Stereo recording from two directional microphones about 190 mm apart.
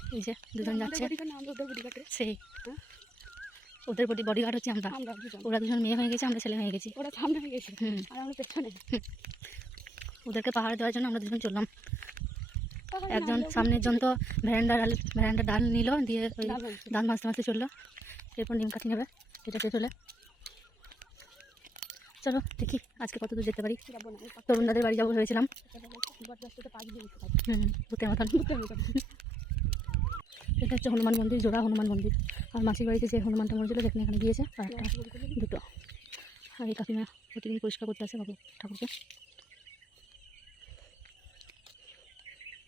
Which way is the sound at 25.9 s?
45° right (ahead or behind).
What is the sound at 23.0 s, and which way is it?
Speech, 10° left (ahead or behind).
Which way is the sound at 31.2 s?
15° left (ahead or behind).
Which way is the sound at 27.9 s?
15° left (ahead or behind).